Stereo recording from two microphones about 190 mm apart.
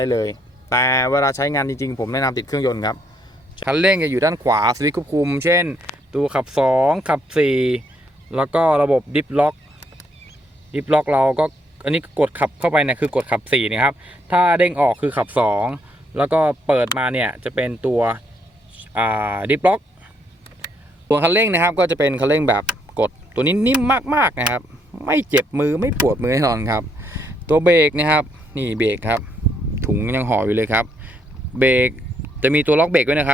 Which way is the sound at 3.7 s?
5° right (ahead or behind).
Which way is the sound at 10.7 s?
5° right (ahead or behind).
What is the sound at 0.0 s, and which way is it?
Speech, 20° left (ahead or behind).